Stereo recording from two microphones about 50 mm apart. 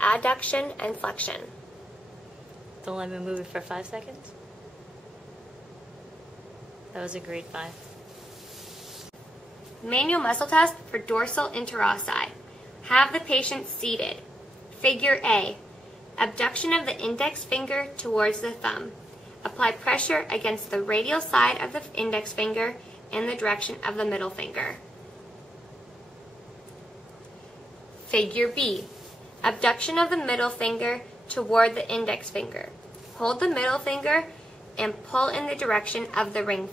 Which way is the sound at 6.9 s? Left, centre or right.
Centre.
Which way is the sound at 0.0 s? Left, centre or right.
Left.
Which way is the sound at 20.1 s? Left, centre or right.
Centre.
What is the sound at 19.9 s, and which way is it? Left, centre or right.
A woman's voice, left.